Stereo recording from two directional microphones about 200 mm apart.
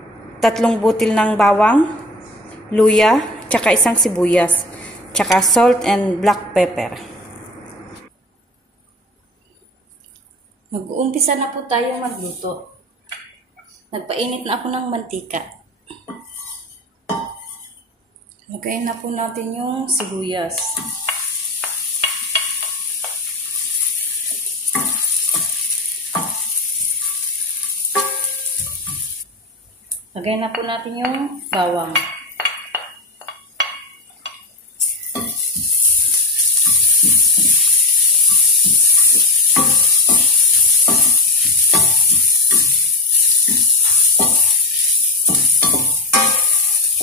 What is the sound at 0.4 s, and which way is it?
A woman's voice, centre (ahead or behind).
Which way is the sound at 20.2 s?
25° right (ahead or behind).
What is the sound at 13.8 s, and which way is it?
A woman's voice, 30° right (ahead or behind).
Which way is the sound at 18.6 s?
40° right (ahead or behind).